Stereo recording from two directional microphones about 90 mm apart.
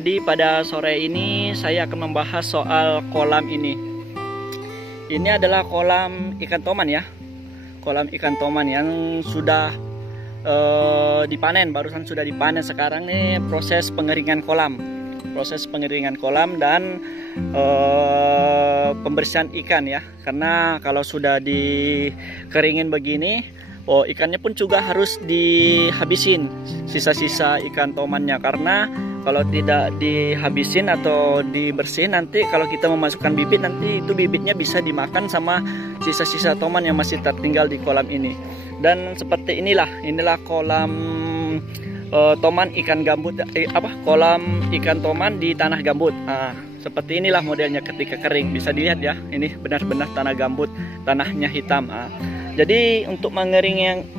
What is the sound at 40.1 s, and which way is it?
Speech, 30° right (ahead or behind).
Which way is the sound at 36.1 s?
35° right (ahead or behind).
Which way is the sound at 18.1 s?
35° right (ahead or behind).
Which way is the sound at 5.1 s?
45° right (ahead or behind).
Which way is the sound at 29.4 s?
15° right (ahead or behind).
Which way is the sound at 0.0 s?
10° right (ahead or behind).